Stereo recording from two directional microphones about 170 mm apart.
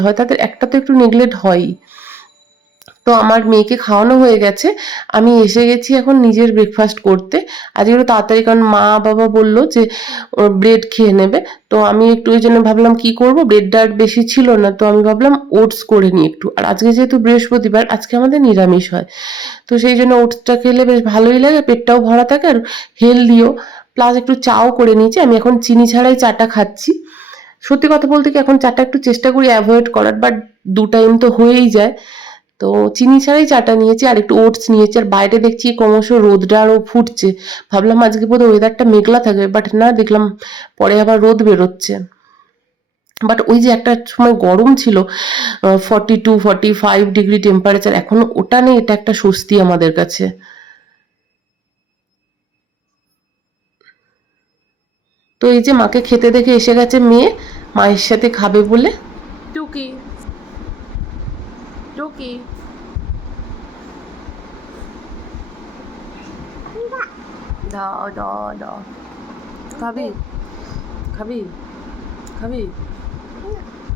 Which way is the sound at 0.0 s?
25° right (ahead or behind).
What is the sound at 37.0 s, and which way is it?
Speech, 25° right (ahead or behind).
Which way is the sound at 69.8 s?
15° right (ahead or behind).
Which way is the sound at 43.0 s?
25° right (ahead or behind).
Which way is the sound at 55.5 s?
20° right (ahead or behind).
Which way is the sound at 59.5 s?
10° left (ahead or behind).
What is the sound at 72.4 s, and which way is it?
Speech, centre (ahead or behind).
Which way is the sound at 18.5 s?
25° right (ahead or behind).